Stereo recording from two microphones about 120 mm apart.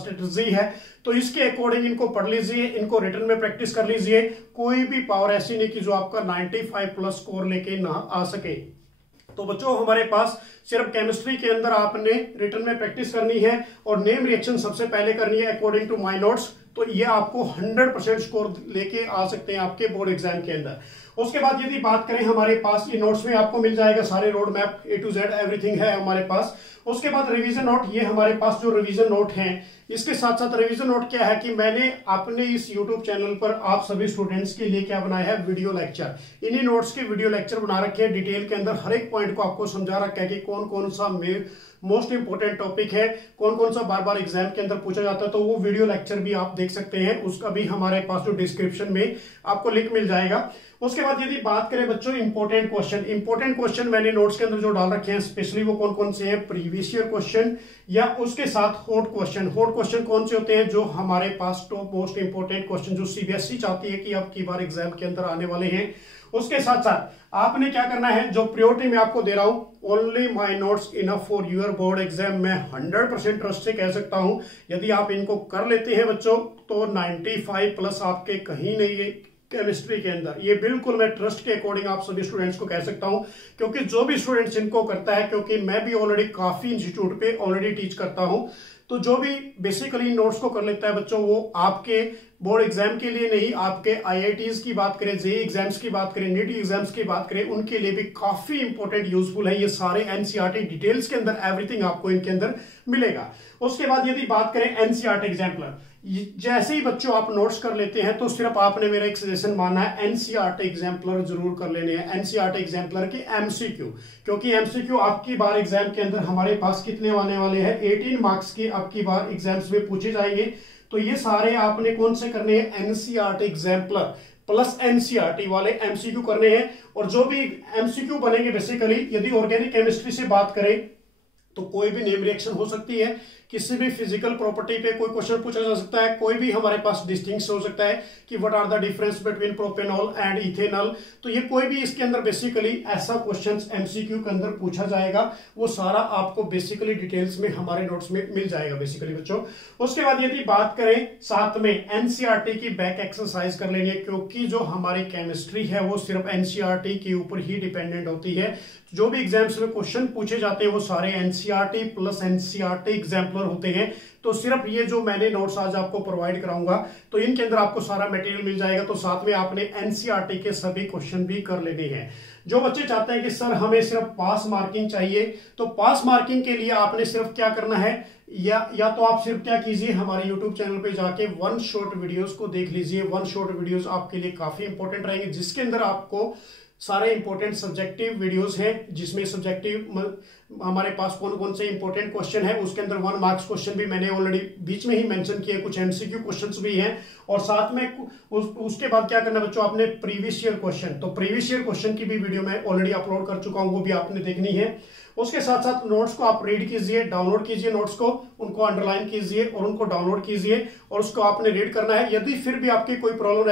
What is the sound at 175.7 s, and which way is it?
Speech, 40° left (ahead or behind).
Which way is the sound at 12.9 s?
20° left (ahead or behind).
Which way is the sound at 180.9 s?
35° left (ahead or behind).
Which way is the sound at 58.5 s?
10° left (ahead or behind).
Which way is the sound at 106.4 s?
15° left (ahead or behind).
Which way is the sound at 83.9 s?
10° left (ahead or behind).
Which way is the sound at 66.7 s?
10° left (ahead or behind).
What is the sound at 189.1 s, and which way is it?
Speech, 40° left (ahead or behind).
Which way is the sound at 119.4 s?
30° left (ahead or behind).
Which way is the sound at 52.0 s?
15° left (ahead or behind).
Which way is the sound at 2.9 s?
25° left (ahead or behind).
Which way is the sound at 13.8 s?
35° left (ahead or behind).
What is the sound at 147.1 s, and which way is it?
Speech, 40° left (ahead or behind).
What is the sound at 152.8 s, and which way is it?
A man's voice, 20° left (ahead or behind).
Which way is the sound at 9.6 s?
20° left (ahead or behind).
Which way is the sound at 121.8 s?
25° left (ahead or behind).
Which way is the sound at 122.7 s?
35° left (ahead or behind).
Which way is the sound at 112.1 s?
30° left (ahead or behind).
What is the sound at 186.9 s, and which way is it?
Speech, 35° left (ahead or behind).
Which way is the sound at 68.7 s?
25° left (ahead or behind).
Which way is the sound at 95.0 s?
25° left (ahead or behind).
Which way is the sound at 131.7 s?
40° left (ahead or behind).